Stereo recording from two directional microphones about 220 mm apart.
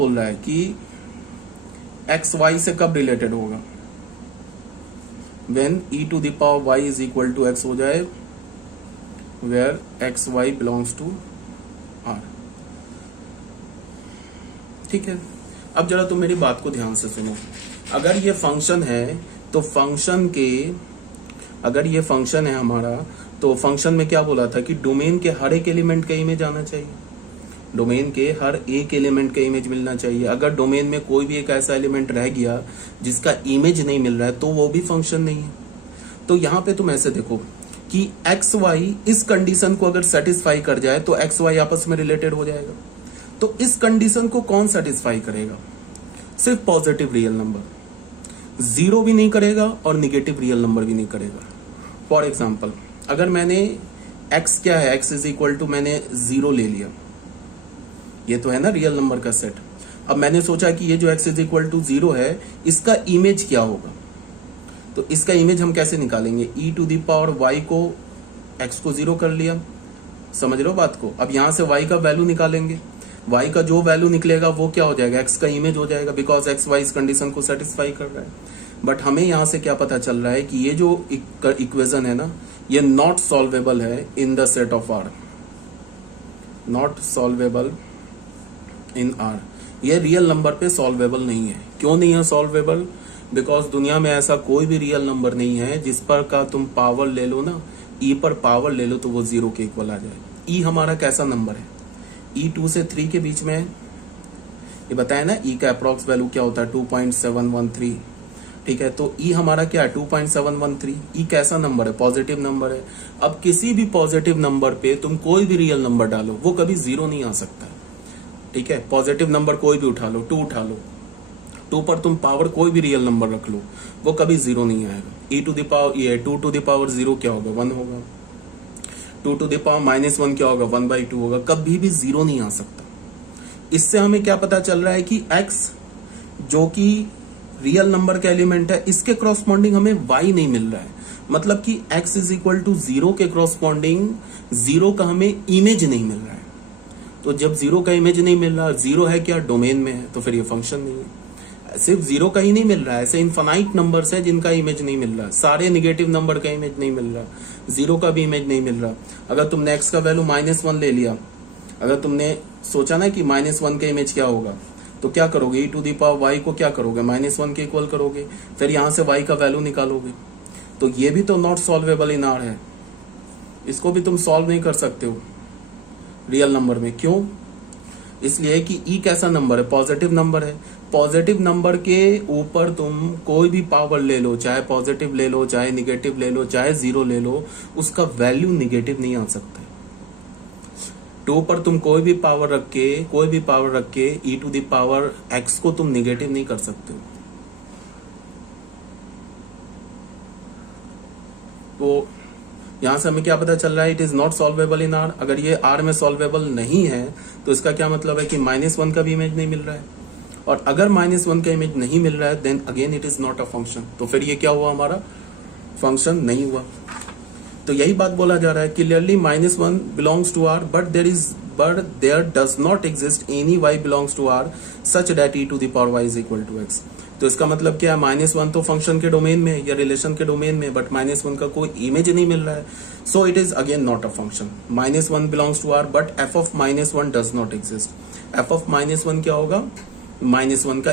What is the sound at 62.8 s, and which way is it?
Speech, 45° right (ahead or behind).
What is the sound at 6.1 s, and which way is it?
Speech, 45° right (ahead or behind).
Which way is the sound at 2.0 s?
40° right (ahead or behind).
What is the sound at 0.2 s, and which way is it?
Speech, 45° right (ahead or behind).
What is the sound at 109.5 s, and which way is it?
A man's voice, 50° right (ahead or behind).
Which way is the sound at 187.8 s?
50° right (ahead or behind).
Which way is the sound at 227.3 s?
55° right (ahead or behind).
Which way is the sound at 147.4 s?
50° right (ahead or behind).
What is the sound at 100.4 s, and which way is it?
A man's voice, 50° right (ahead or behind).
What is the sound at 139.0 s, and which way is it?
A man's voice, 55° right (ahead or behind).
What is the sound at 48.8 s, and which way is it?
Speech, 45° right (ahead or behind).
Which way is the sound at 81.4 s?
50° right (ahead or behind).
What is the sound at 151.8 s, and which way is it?
A man's voice, 50° right (ahead or behind).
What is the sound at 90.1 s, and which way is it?
A man's voice, 50° right (ahead or behind).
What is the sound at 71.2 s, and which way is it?
Speech, 50° right (ahead or behind).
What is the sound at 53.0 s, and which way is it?
Speech, 50° right (ahead or behind).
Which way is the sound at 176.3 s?
50° right (ahead or behind).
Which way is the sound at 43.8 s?
50° right (ahead or behind).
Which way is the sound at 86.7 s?
50° right (ahead or behind).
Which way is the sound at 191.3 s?
55° right (ahead or behind).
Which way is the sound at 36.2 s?
55° right (ahead or behind).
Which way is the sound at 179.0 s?
50° right (ahead or behind).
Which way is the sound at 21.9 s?
50° right (ahead or behind).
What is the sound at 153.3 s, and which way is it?
A man's voice, 55° right (ahead or behind).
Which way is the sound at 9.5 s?
45° right (ahead or behind).